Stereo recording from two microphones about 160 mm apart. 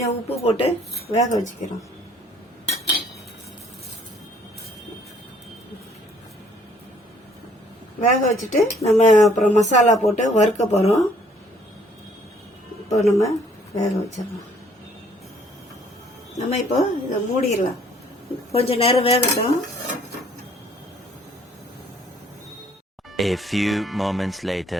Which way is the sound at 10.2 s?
45° left (ahead or behind).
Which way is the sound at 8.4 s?
45° left (ahead or behind).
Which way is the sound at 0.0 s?
40° left (ahead or behind).